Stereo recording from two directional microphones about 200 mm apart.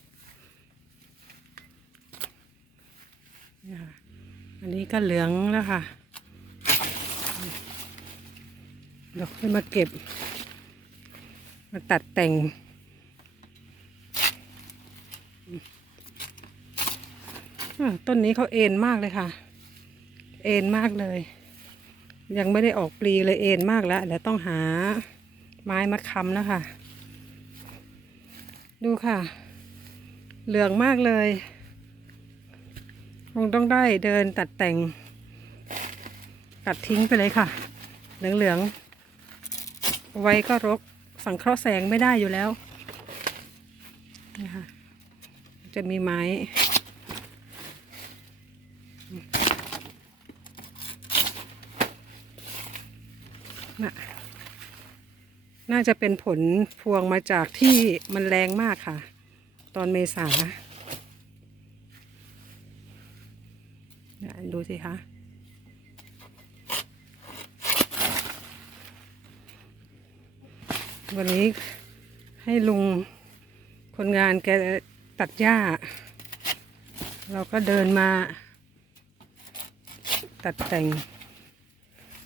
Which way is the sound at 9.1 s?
10° left (ahead or behind).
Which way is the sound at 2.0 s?
10° left (ahead or behind).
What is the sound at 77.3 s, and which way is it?
Speech, 5° right (ahead or behind).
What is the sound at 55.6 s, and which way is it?
Speech, centre (ahead or behind).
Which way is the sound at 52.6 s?
35° right (ahead or behind).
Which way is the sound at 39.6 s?
20° left (ahead or behind).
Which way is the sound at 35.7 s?
40° right (ahead or behind).